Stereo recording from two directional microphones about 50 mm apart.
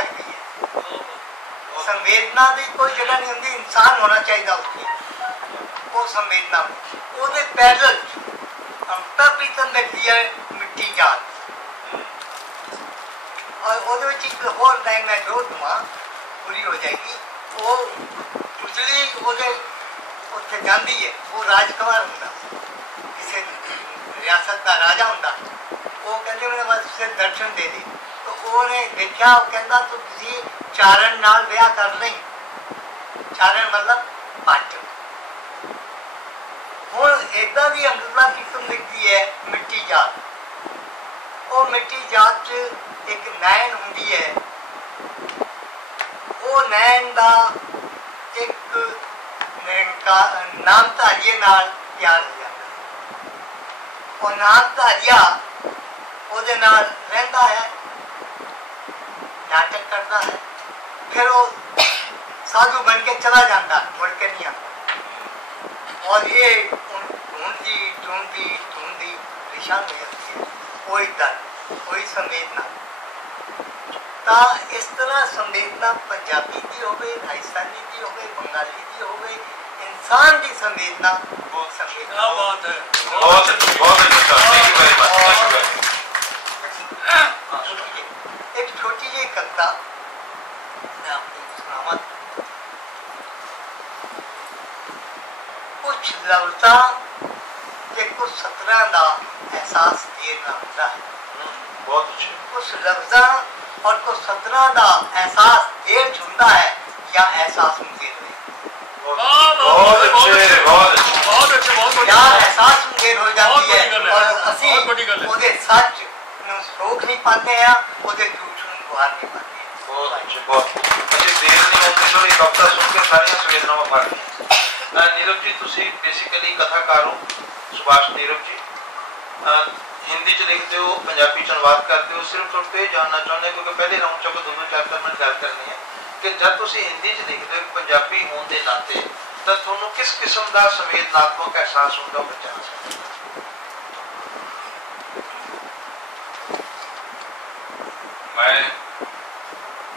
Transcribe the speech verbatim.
संवेदना की कोई जगह नहीं होंगी, इंसान होना चाहिए उसकी वो संवेदना वो पैदल अमृता प्रीतम लगती है मिट्टी जात और वो एक होर लाइन मैं जो दूँगा पूरी हो जाएगी। वो उजली वो उत्थे जाती है, वो राजकुमार होंगे किसी रियासत का राजा होंगे, वो कहते मैंने बस उसे दर्शन दे दी तो उन्हें देखा कहता तो किसी चारण नाल ब्याह कर नहीं, चारण मतलब पट हूँ इदा की अमृता प्रीतम दिखती है मिट्टी जात। वो मिट्टी जात च एक नैन होंगी है, वो नैन का एक नामधारिये नाल प्यार हो जाता है और नामधारिया ਉਹਦੇ ਨਾਲ ਰਹਿੰਦਾ है, नाटक करता है, फिर वो साधु बन के चला जाता, मुड़ के नहीं आता और ये ढूंढती ढूंढती ढूंढती परेशान हो जाती है। कोई डर कोई संवेदना ता इस तरह संवेदना पंजाबी की हो गई, राजस्थानी की हो गई, बंगाली की हो गई, इंसान की संवेदना बहुत संवेदना बहुत है। बहुत बहुत एक छोटी जी कविता मैं आपको सुनावा। कुछ लवता ते कुछ सतरा का एहसास देना होता है, बहुत अच्छे कुछ लफ्जा और कुछ सतरा का एहसास देर होता है या एहसास मुंगेर बहुत अच्छे बहुत अच्छे बहुत अच्छे बहुत या एहसास मुंगेर हो जाती है और असी ओदे सच सोख नहीं पाते हैं, ओदे झूठ को हार नहीं पाते हैं। बहुत अच्छे बहुत अच्छे देर नहीं होती तो ये कविता सुन के सारी संवेदनाएं भर गई। नीरव जी तुसी बेसिकली कथाकार हो, सुभाष नीरव जी हिंदी च लिखते हो, पंजाबी च अनुवाद करते हो। सिर्फ तुम पे जानना चाहते हैं क्योंकि पहले राउंड च दोनों चार चार मिनट गल करनी है कि जब तुसी हिंदी च लिखते हो पंजाबी होने के नाते तो तुहानू किस किस्म का संवेदनात्मक एहसास होता बच्चा मैं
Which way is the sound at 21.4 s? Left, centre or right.
Centre.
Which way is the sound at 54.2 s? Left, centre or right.
Centre.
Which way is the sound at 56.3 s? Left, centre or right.
Centre.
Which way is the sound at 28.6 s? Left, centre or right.
Centre.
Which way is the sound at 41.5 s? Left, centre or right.
Centre.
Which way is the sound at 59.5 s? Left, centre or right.
Centre.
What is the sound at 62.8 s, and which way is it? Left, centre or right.
A man's voice, centre.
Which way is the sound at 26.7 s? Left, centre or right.
Centre.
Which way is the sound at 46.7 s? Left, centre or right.
Centre.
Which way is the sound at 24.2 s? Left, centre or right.
Centre.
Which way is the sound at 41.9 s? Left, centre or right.
Centre.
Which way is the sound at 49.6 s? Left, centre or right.
Centre.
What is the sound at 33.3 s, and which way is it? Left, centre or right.
A man's voice, centre.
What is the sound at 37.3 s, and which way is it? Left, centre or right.
A man's voice, centre.